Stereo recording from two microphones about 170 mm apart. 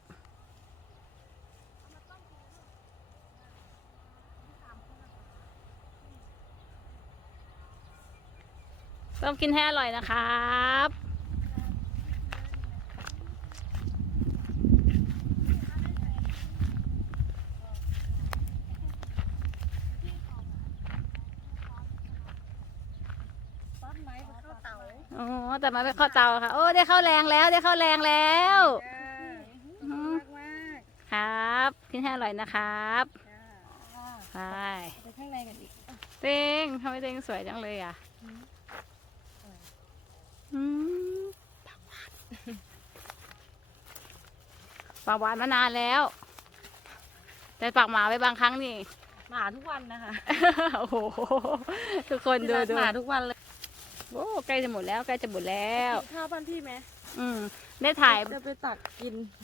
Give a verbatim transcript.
ต้มกินให้อร่อยนะครับอ๋อแต่มาไปเข้าเตาค่ะโอ้ได้เข้าแรงแล้วได้เข้าแรงแล้วครับกินให้อร่อยนะครับใช่ไปข้างในกันอีกเต้งทำไมเต้งสวยจังเลยอ่ะอืมปากหวานมานานแล้วแต่ปากหมาไปบางครั้งนี่หมาทุกวันนะคะโอ้โหทุกคนดูดูหมาทุกวันเลยโอ้ใกล้จะหมดแล้วใกล้จะหมดแล้วข้าวบ้านพี่ไหมอืมได้ถ่ายจะไปตักกิน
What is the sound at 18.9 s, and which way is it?
Run, 5° right (ahead or behind).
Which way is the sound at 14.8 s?
Centre (ahead or behind).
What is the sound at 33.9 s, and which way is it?
Wild animals, 15° left (ahead or behind).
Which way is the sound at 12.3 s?
Centre (ahead or behind).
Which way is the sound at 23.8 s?
5° left (ahead or behind).